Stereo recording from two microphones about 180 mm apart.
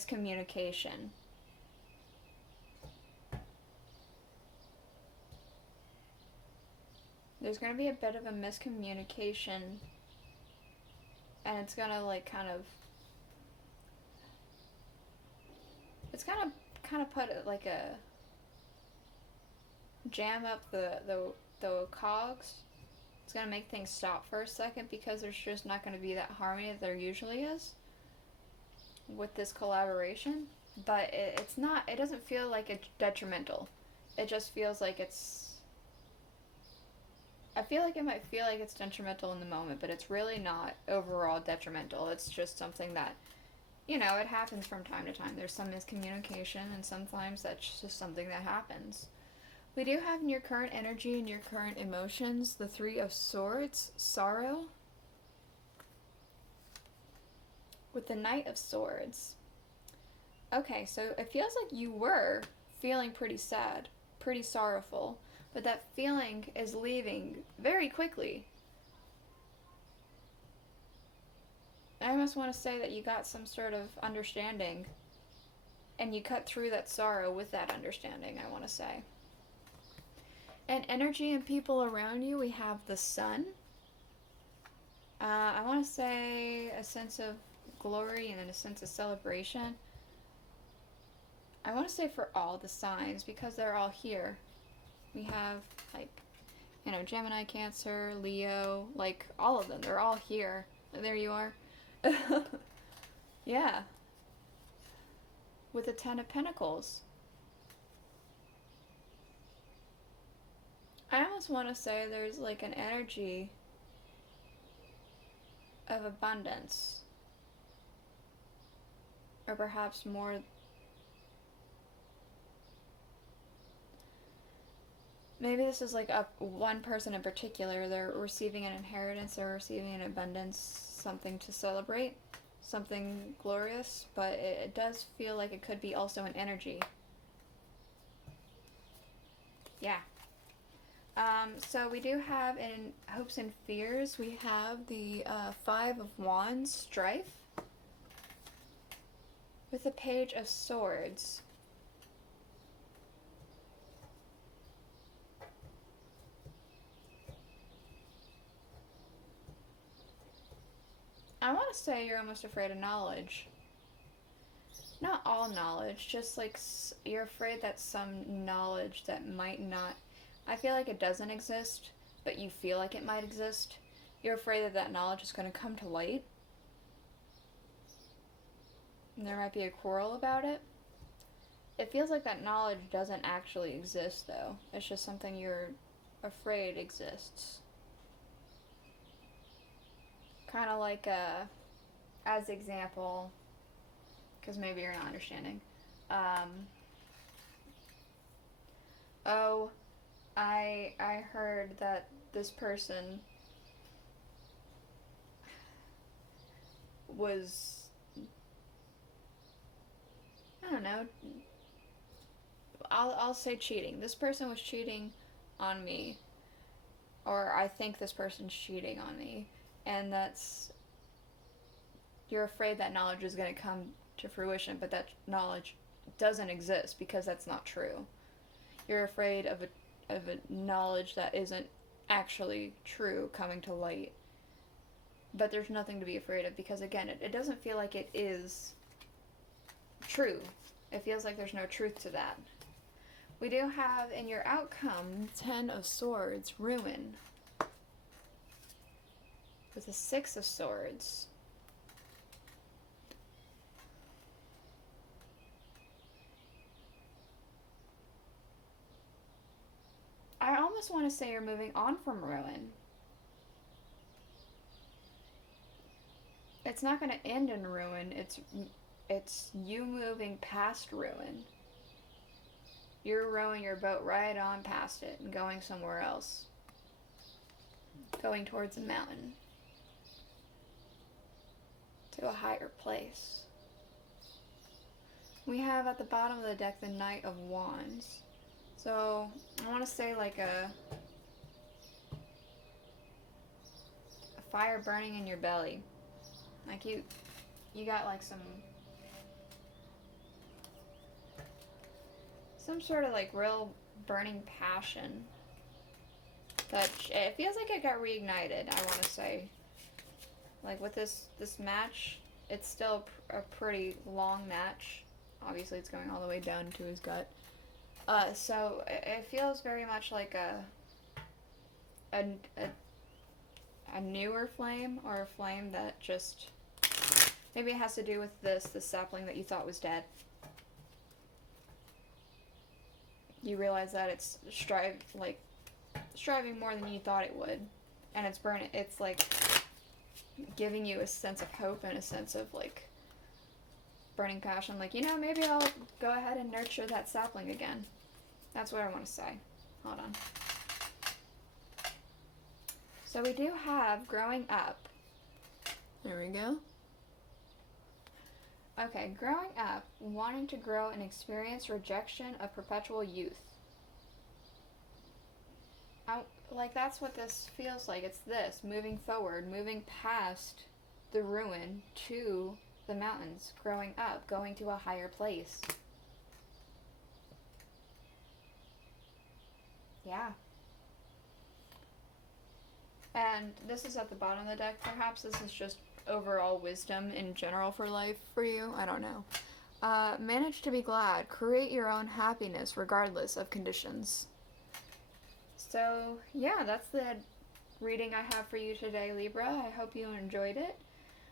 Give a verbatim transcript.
communication. There's going to be a bit of a miscommunication, and it's going to like kind of it's going to kind of put it like a jam up the the the cogs. It's going to make things stop for a second because there's just not going to be that harmony that there usually is with this collaboration. But it, it's not, it doesn't feel like it's detrimental. It just feels like it's, I feel like it might feel like it's detrimental in the moment, but it's really not overall detrimental. It's just something that, you know, it happens from time to time. There's some miscommunication, and sometimes that's just something that happens. We do have in your current energy and your current emotions, the Three of Swords, sorrow. With the Knight of Swords. Okay, so it feels like you were feeling pretty sad, pretty sorrowful, but that feeling is leaving very quickly. I almost want to say that you got some sort of understanding, and you cut through that sorrow with that understanding, I want to say. And energy and people around you, we have the Sun. Uh, I want to say a sense of glory and then a sense of celebration. I want to say for all the signs, because they're all here. We have, like, you know, Gemini, Cancer, Leo, like, all of them. They're all here. There you are. Yeah. With the Ten of Pentacles. I almost want to say there's like an energy of abundance, or perhaps more, maybe this is like a one person in particular. They're receiving an inheritance, they're receiving an abundance, something to celebrate, something glorious, but it, it does feel like it could be also an energy. Yeah. Um, so we do have in Hopes and Fears, we have the uh, Five of Wands, strife, with the Page of Swords. I want to say you're almost afraid of knowledge. Not all knowledge, just like you're afraid that some knowledge that might not, I feel like it doesn't exist, but you feel like it might exist. You're afraid that that knowledge is going to come to light. And there might be a quarrel about it. It feels like that knowledge doesn't actually exist, though. It's just something you're afraid exists. Kind of like, a, as example, because maybe you're not understanding. Um, oh... I I heard that this person was I don't know. I'll, I'll say cheating. This person was cheating on me. Or I think this person's cheating on me. And that's... You're afraid that knowledge is going to come to fruition, but that knowledge doesn't exist because that's not true. You're afraid of a of a knowledge that isn't actually true coming to light. But there's nothing to be afraid of because, again, it, it doesn't feel like it is true. It feels like there's no truth to that. We do have in your outcome Ten of Swords, Ruin. With the Six of Swords. I almost want to say you're moving on from ruin. It's not going to end in ruin. It's it's you moving past ruin. You're rowing your boat right on past it and going somewhere else. Going towards a mountain. To a higher place. We have at the bottom of the deck the Knight of Wands. So, I want to say like a, a fire burning in your belly. Like you, you got like some, some sort of like real burning passion. That it feels like it got reignited, I want to say. Like with this, this match, it's still a pretty long match. Obviously it's going all the way down to his gut. Uh, so it feels very much like a, a, a, a newer flame, or a flame that just, maybe it has to do with this, the sapling that you thought was dead. You realize that it's strive, like, striving more than you thought it would, and it's burning, it's like, giving you a sense of hope and a sense of, like, burning passion, like, you know, maybe I'll go ahead and nurture that sapling again. That's what I want to say. Hold on. So we do have growing up. There we go. Okay, growing up, wanting to grow and experience rejection of perpetual youth. I, like, that's what this feels like. It's this, moving forward, moving past the ruin to the mountains, growing up, going to a higher place. Yeah. And this is at the bottom of the deck. Perhaps this is just overall wisdom in general for life for you. I don't know. Uh, manage to be glad. Create your own happiness regardless of conditions. So, yeah, that's the reading I have for you today, Libra. I hope you enjoyed it.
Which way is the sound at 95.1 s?
30° left (ahead or behind).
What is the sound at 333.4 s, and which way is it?
A woman's voice, 35° left (ahead or behind).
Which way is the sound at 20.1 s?
35° left (ahead or behind).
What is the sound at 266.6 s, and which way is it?
Speech, 40° left (ahead or behind).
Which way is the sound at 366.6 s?
35° left (ahead or behind).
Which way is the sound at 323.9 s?
40° left (ahead or behind).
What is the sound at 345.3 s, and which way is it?
Speech, 20° left (ahead or behind).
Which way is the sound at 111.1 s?
35° left (ahead or behind).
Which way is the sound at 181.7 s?
30° left (ahead or behind).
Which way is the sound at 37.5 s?
35° left (ahead or behind).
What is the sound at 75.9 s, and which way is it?
A woman's voice, 30° left (ahead or behind).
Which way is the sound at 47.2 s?
40° left (ahead or behind).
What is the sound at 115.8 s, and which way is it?
A woman's voice, 30° left (ahead or behind).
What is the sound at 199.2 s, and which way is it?
Speech, 40° left (ahead or behind).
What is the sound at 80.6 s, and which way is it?
A woman's voice, 40° left (ahead or behind).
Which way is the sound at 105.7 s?
35° left (ahead or behind).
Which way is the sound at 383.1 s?
30° left (ahead or behind).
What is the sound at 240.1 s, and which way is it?
Speech, 40° left (ahead or behind).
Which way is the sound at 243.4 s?
40° left (ahead or behind).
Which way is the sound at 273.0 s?
40° left (ahead or behind).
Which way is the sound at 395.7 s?
40° left (ahead or behind).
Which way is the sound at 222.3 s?
35° left (ahead or behind).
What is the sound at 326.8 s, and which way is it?
Shuffling cards, 15° left (ahead or behind).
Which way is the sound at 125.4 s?
35° left (ahead or behind).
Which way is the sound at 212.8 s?
40° left (ahead or behind).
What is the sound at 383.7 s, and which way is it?
Speech, 40° left (ahead or behind).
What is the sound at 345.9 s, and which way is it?
A woman's voice, 40° left (ahead or behind).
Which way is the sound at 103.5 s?
35° left (ahead or behind).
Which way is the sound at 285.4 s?
40° left (ahead or behind).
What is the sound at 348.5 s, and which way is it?
A woman's voice, 40° left (ahead or behind).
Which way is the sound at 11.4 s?
35° left (ahead or behind).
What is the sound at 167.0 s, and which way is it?
A woman's voice, 40° left (ahead or behind).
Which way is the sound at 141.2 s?
40° left (ahead or behind).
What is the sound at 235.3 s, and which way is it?
A woman's voice, 35° left (ahead or behind).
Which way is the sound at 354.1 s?
35° left (ahead or behind).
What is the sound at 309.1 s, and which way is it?
Speech, 40° left (ahead or behind).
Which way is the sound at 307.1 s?
40° left (ahead or behind).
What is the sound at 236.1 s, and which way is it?
A woman's voice, 40° left (ahead or behind).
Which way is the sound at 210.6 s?
45° left (ahead or behind).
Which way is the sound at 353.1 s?
35° left (ahead or behind).